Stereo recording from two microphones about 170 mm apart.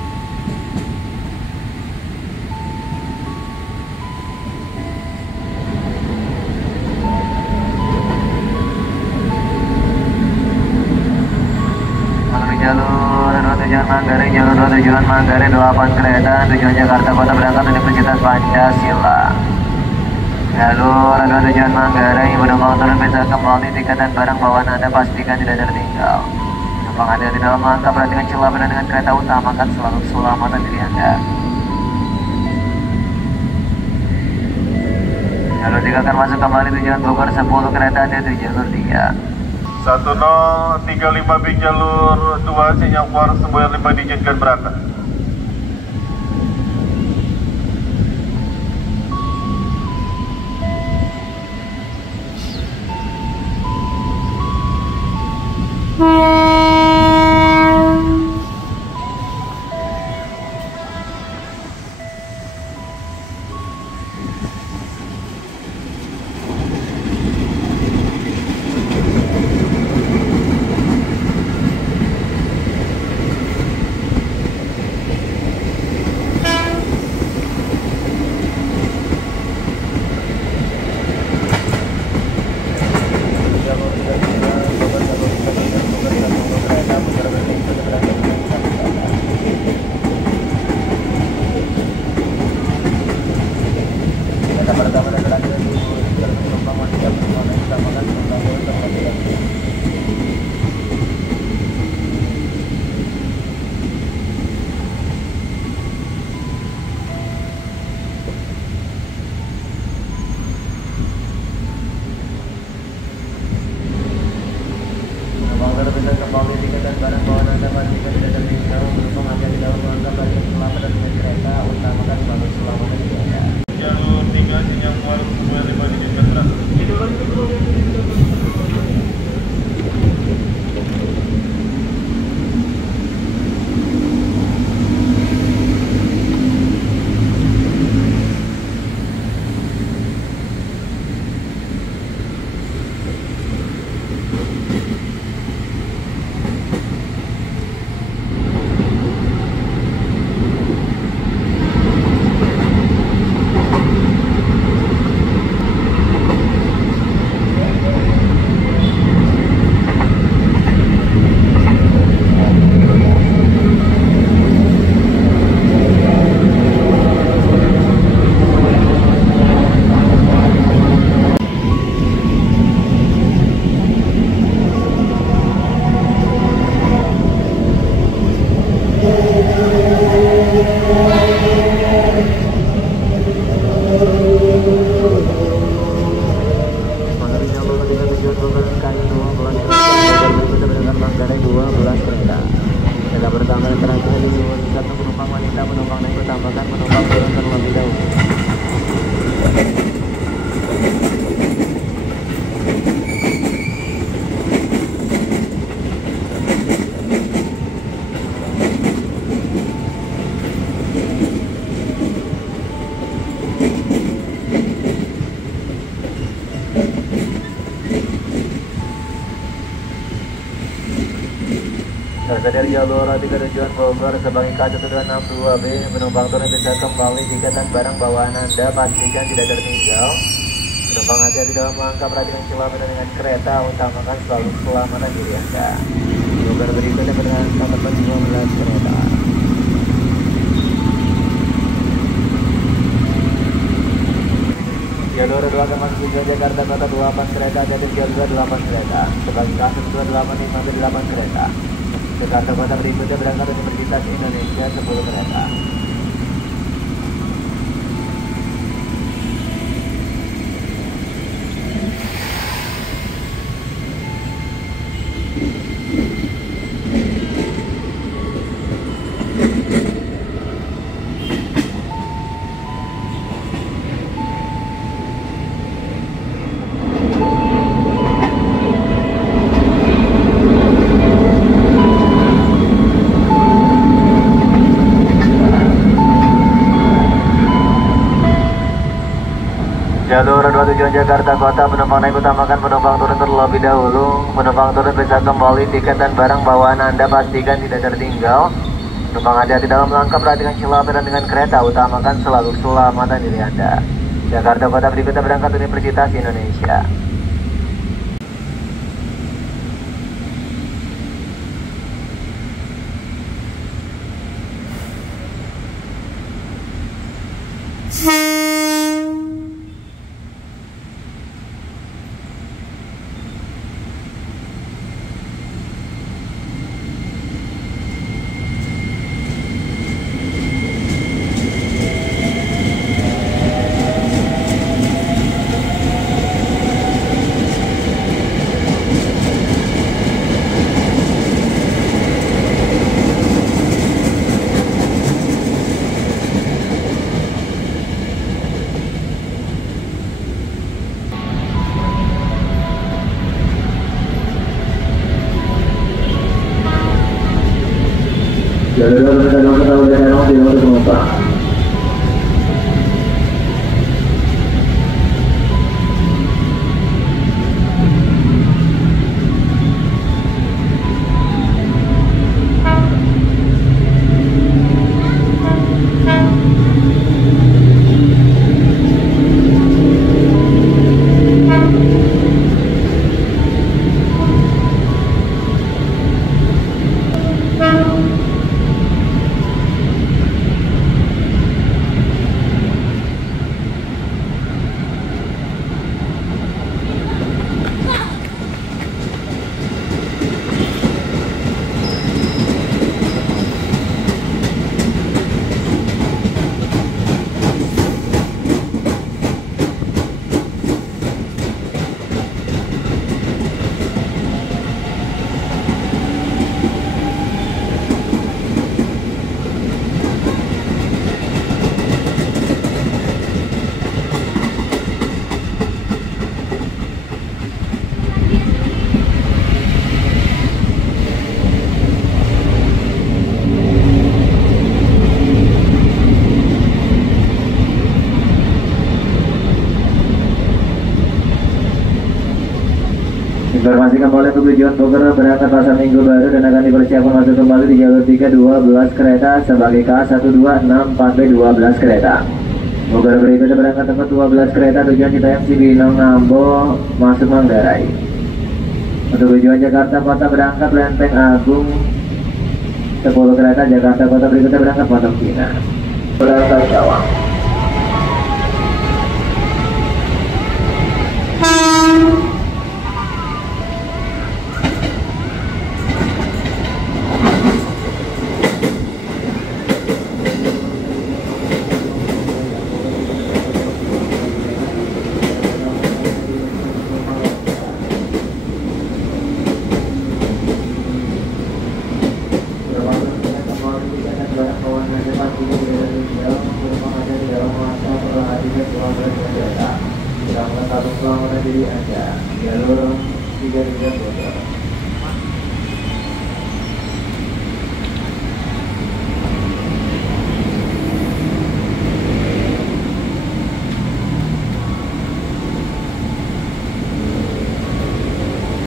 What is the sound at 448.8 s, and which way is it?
Speech, 15° right (ahead or behind).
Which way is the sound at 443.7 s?
15° right (ahead or behind).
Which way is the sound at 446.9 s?
10° right (ahead or behind).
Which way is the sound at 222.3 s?
30° left (ahead or behind).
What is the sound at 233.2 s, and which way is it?
Speech, 30° left (ahead or behind).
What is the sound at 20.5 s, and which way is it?
Speech, 5° right (ahead or behind).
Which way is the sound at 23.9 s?
5° right (ahead or behind).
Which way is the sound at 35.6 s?
Centre (ahead or behind).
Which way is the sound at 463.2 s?
10° right (ahead or behind).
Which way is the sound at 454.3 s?
15° right (ahead or behind).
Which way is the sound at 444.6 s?
15° right (ahead or behind).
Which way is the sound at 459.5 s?
15° right (ahead or behind).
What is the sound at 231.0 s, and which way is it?
Speech, 40° left (ahead or behind).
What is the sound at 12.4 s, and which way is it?
Speech, 5° right (ahead or behind).